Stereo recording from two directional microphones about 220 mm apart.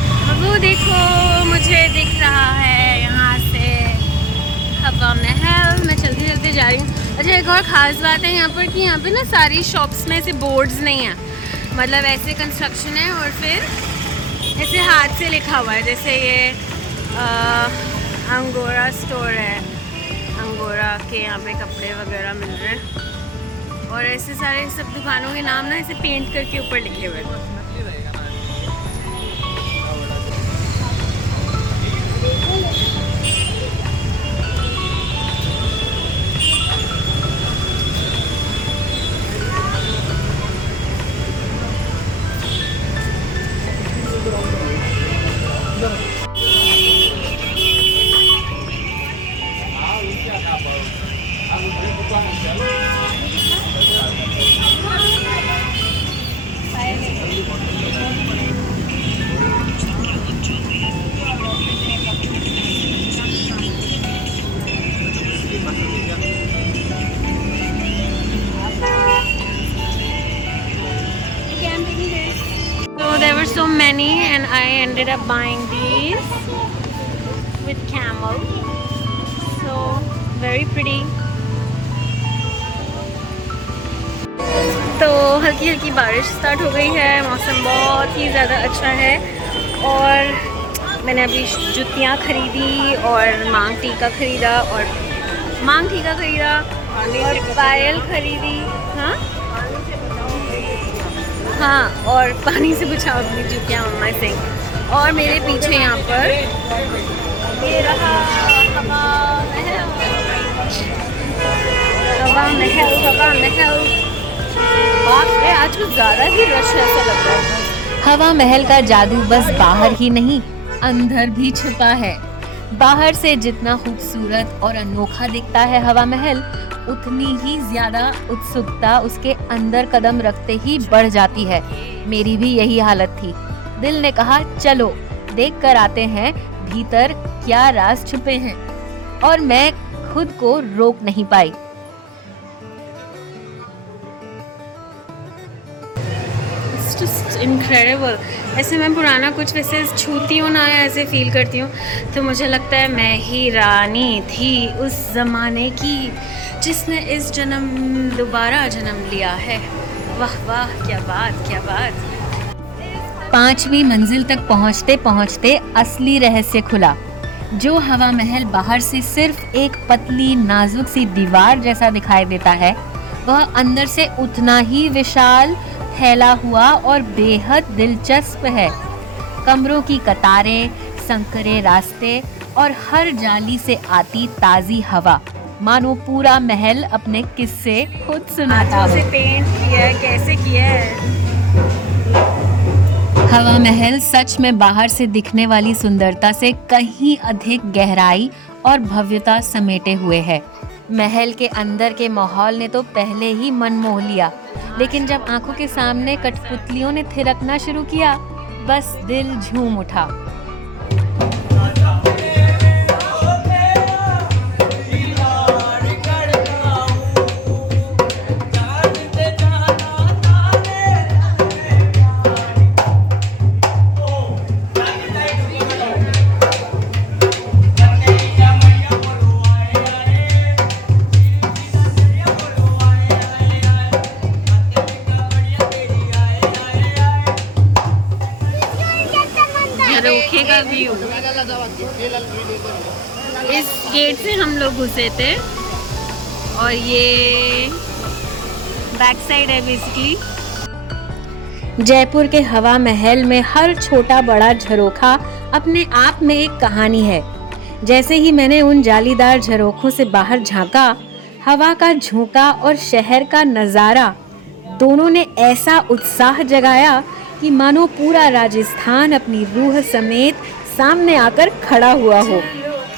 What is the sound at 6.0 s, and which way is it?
Speech, 25° left (ahead or behind).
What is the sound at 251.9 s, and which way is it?
Speech, 40° right (ahead or behind).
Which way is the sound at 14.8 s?
Centre (ahead or behind).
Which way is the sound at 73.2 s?
Centre (ahead or behind).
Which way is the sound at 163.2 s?
45° right (ahead or behind).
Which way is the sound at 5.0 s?
5° left (ahead or behind).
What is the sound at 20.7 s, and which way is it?
Speech, 10° left (ahead or behind).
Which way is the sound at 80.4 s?
5° left (ahead or behind).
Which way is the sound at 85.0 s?
5° left (ahead or behind).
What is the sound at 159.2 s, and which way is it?
Speech, 5° left (ahead or behind).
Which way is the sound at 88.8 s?
5° left (ahead or behind).